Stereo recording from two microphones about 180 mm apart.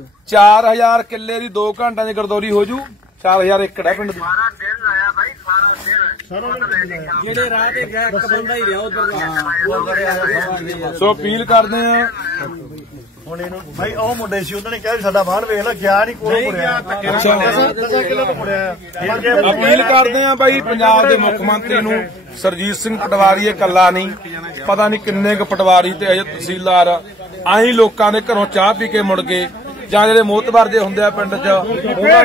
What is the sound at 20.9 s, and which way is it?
A man's voice, 45° left (ahead or behind).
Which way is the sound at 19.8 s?
25° right (ahead or behind).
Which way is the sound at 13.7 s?
15° left (ahead or behind).